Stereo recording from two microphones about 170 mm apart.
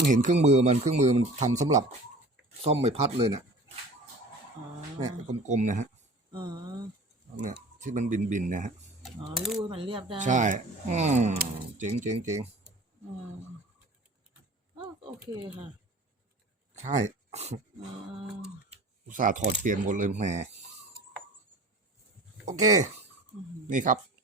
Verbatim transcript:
เห็นเครื่องมือมันเครื่องมือมันทำสำหรับซ่อมใบพัดเลยเนี่ยเนี่ยกลมๆนะฮะเนี่ยที่มันบินๆนะฮะอ๋อรูให้มันเรียบได้ใช่อืมเจ๋งเจ๋งเจ๋งอืมโอเคค่ะใช่อุตส่าห์ถอดเปลี่ยนหมดเลยแหมโอเคนี่ครับ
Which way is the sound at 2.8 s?
35° right (ahead or behind).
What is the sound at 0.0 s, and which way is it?
Speech, 50° right (ahead or behind).